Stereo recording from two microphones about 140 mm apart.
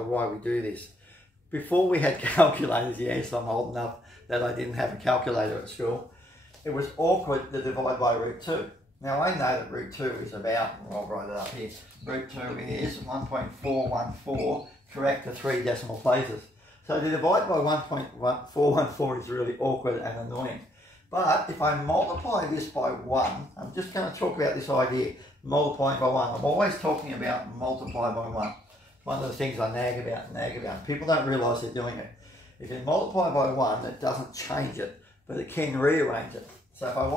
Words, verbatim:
why we do this. Before we had calculators, yes, I'm old enough that I didn't have a calculator at school. It was awkward to divide by root two. Now I know that root two is about, I'll write it up here, root two is one point four one four, correct to three decimal places. So to divide by one point four one four is really awkward and annoying. But if I multiply this by one, I'm just going to talk about this idea, multiplying by one. I'm always talking about multiply by one. One of the things I nag about and nag about. People don't realise they're doing it. If you multiply by one, it doesn't change it, but it can rearrange it. So if I want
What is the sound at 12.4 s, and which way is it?
Speech, 5° right (ahead or behind).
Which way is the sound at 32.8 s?
25° left (ahead or behind).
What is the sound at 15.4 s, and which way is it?
Speech, 5° left (ahead or behind).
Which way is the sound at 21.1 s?
20° left (ahead or behind).